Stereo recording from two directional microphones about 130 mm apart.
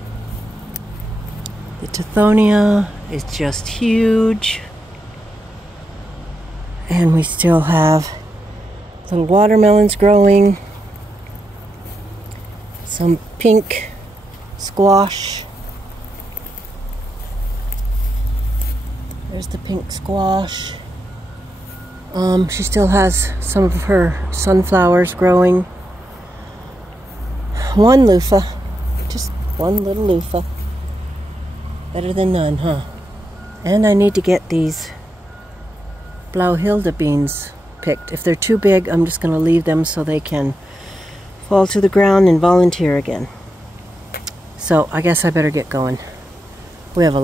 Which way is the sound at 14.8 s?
30° right (ahead or behind).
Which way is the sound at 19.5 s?
30° right (ahead or behind).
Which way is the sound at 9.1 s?
45° right (ahead or behind).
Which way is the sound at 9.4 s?
60° right (ahead or behind).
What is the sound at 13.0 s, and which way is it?
Speech, 65° right (ahead or behind).